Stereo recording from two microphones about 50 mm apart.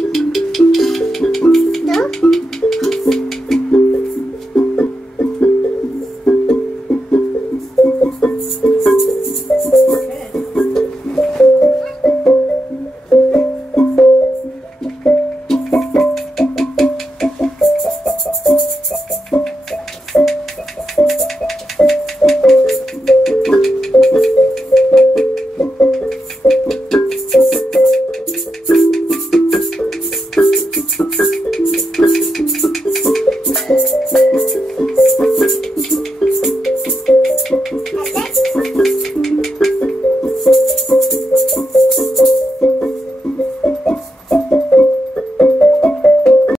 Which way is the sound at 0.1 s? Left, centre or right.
Centre.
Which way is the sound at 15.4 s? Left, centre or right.
Centre.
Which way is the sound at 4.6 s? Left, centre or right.
Left.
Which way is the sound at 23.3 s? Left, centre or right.
Centre.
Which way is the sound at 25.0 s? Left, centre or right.
Centre.